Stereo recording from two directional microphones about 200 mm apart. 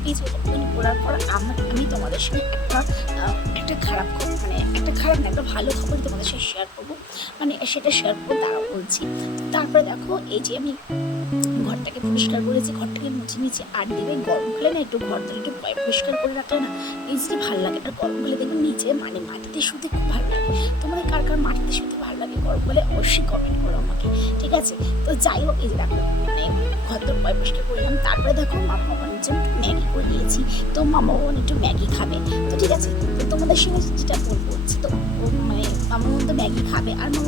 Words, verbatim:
Please ওইটা করার পর আমার আমি তোমাদের সঙ্গে একটা একটা খারাপ খবর মানে একটা খারাপ না একটা ভালো খবর তোমাদের সাথে শেয়ার করবো, মানে সেটা শেয়ার করবো তারাও বলছি। তারপরে দেখো এই যে আমি ঘরটাকে পরিষ্কার করেছি, ঘরটাকে মুছে নিচে। আর দেবে গরমকালে না একটু ঘর ধরে একটু পরিষ্কার করে রাখলে না ইজিলি ভালো লাগে। আর গরমকালে দেখবে নিচে মানে মাটিতে শুতে খুব ভালো লাগে। তোমাদের কার কার মাটিতে শুতে ভালো লাগে গরমকালে অবশ্যই কমেন্ট করো আমাকে, ঠিক আছে? তো যাই হোক এই যে দেখো মানে ঘর ধরে পরিষ্কার করলাম। তারপরে দেখো মামা বাবার জন্য ম্যাগি করে দিয়েছি, তো মামা বাবা একটু ম্যাগি খাবে, তো ঠিক আছে। তো তোমাদের সঙ্গে যেটা বলবো হচ্ছে তো মানে মামা বোন তো ম্যাগি খাবে, আর মামা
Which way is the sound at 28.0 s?
20° left (ahead or behind).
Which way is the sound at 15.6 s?
20° left (ahead or behind).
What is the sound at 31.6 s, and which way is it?
Speech, 25° left (ahead or behind).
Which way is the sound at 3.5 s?
30° left (ahead or behind).